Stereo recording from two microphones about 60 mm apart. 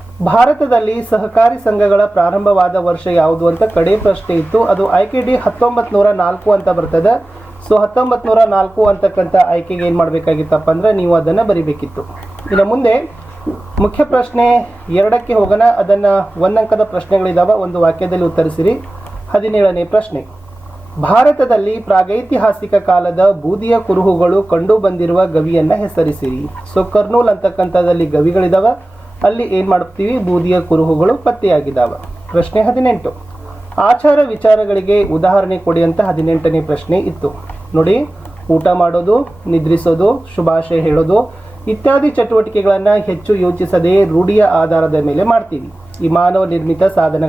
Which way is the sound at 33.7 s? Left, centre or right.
Centre.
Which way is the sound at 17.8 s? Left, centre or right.
Centre.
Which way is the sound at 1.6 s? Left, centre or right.
Left.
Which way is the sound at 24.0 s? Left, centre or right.
Centre.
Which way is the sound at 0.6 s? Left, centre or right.
Left.